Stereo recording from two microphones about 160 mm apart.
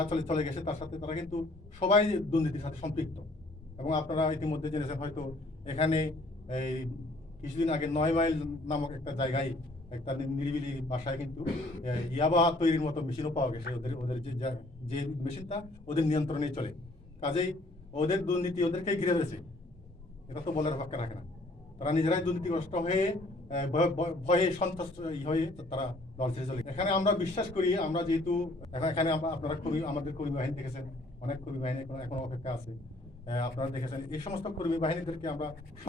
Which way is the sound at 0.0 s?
40° left (ahead or behind).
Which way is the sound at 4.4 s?
25° left (ahead or behind).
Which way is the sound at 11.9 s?
40° left (ahead or behind).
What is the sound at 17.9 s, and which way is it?
A man's voice, 45° left (ahead or behind).